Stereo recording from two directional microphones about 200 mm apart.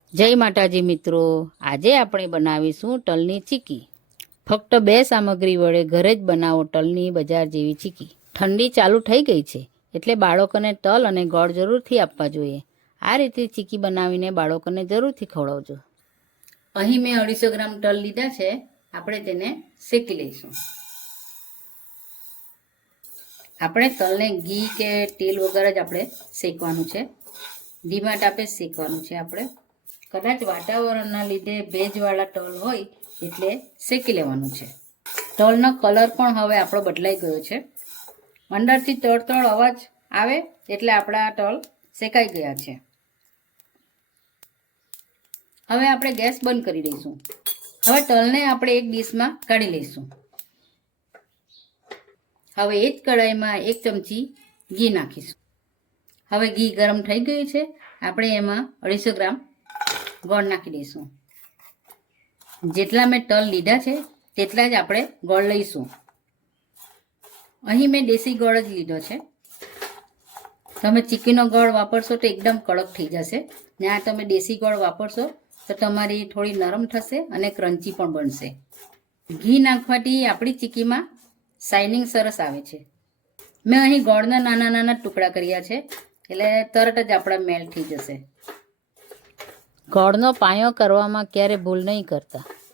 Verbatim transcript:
જય માતાજી મિત્રો, આજે આપણે બનાવીશું તલની ચીકી। ફક્ત બે સામગ્રી વડે ઘરે જ બનાવો તલની બજાર જેવી ચીકી। ઠંડી ચાલુ થઈ ગઈ છે એટલે બાળકોને તલ અને ગોળ જરૂરથી આપવા જોઈએ। આ રીતે ચીકી બનાવીને બાળકોને જરૂરથી ખવડાવજો। અહીં મેં અઢીસો ગ્રામ તલ લીધા છે, આપણે તેને શેકી લઈશું। આપણે તલને ઘી કે તેલ વગર જ આપણે શેકવાનું છે, ધીમા તાપે શેકવાનું છે। આપણે કદાચ વાતાવરણના લીધે ભેજવાળા તલ હોય એટલે શેકી લેવાનું છે। તલનો કલર પણ હવે આપણો બદલાઈ ગયો છે, અંદરથી તળ તળ અવાજ આવે એટલે આપણા તલ શેકાઈ ગયા છે। હવે આપણે ગેસ બંધ કરી દઈશું। હવે તલને આપણે એક ડીશમાં કાઢી લઈશું। હવે એ જ કઢાઈમાં એક ચમચી ઘી નાખીશું। હવે ઘી ગરમ થઈ ગયું છે, આપણે એમાં અઢીસો ગ્રામ ગોળ નાખી દઈશું। જેટલા મેં તલ લીધા છે તેટલા જ આપણે ગોળ લઈશું। અહીં મેં દેશી ગોળ જ લીધો છે, તમે ચીકીનો ગોળ વાપરશો તો એકદમ કડક થઈ જશે, ને આ તમે દેશી ગોળ વાપરશો તો તમારી થોડી નરમ થશે અને ક્રન્ચી પણ બનશે। ઘી નાખવાથી આપણી ચીકીમાં શાઇનિંગ સરસ આવે છે। મેં અહીં ગોળના નાના નાના ટુકડા કર્યા છે એટલે તરત જ આપણા મેલ્ટ થઈ જશે। ગોળનો પાયો કરવામાં ક્યારે ભૂલ નહીં કરતા,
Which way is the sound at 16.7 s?
55° right (ahead or behind).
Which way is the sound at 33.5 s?
50° right (ahead or behind).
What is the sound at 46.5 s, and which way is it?
A woman's voice, 45° right (ahead or behind).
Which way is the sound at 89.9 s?
30° right (ahead or behind).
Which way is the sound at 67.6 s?
50° right (ahead or behind).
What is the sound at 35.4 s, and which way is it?
Speech, 45° right (ahead or behind).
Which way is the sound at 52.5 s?
45° right (ahead or behind).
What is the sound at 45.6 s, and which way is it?
Speech, 50° right (ahead or behind).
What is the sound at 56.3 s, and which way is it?
A woman's voice, 45° right (ahead or behind).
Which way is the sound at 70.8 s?
50° right (ahead or behind).